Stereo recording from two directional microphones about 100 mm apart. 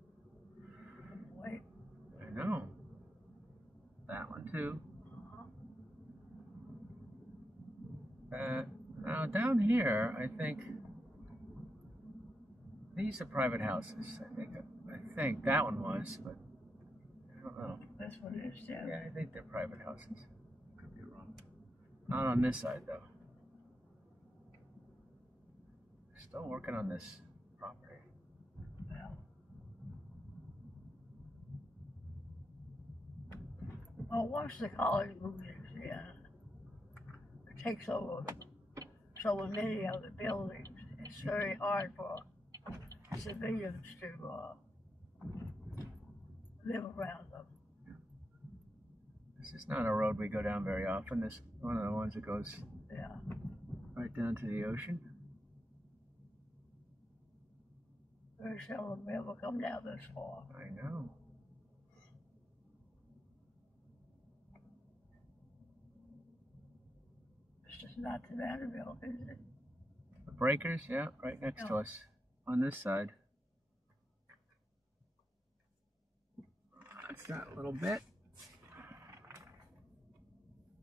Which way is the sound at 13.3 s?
15° right (ahead or behind).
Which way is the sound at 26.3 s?
20° right (ahead or behind).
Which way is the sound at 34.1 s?
15° left (ahead or behind).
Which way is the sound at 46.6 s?
15° left (ahead or behind).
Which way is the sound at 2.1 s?
20° right (ahead or behind).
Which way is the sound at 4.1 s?
20° right (ahead or behind).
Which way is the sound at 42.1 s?
35° right (ahead or behind).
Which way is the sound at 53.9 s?
20° right (ahead or behind).